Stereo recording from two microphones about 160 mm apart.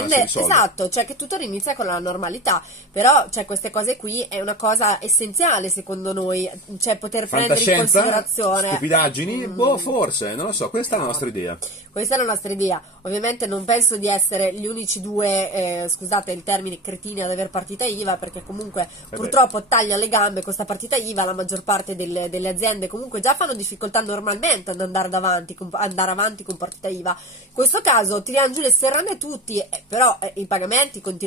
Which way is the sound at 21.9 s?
45° left (ahead or behind).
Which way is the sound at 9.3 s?
20° left (ahead or behind).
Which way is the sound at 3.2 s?
40° left (ahead or behind).